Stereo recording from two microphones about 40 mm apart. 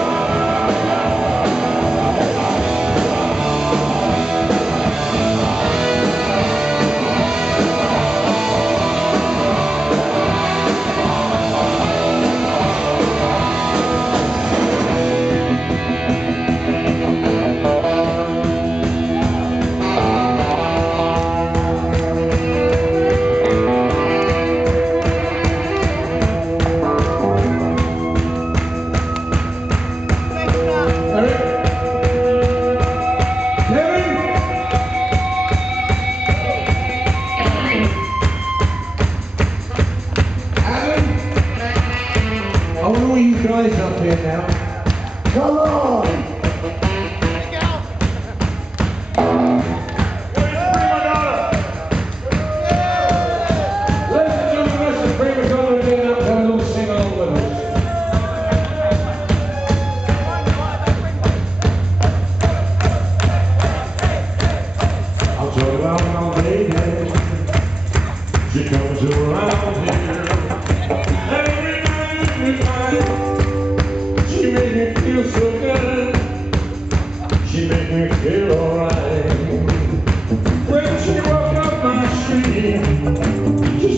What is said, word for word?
Guys up here now. Come on! Let's go! Ladies and gentlemen, the rest of Prima Donna are getting up to have a little sing along with us. I'll talk about my lady. She comes around here. Every night, every night. She made me feel so good. She made me feel alright. When she walked up my street, she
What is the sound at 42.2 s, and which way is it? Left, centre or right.
Music, centre.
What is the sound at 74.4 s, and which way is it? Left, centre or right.
Music, right.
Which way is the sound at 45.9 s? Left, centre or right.
Right.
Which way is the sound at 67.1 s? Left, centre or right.
Right.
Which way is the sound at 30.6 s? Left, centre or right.
Right.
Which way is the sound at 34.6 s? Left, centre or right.
Centre.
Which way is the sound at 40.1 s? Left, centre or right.
Right.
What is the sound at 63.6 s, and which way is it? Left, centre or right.
Music, right.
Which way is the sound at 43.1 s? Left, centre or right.
Right.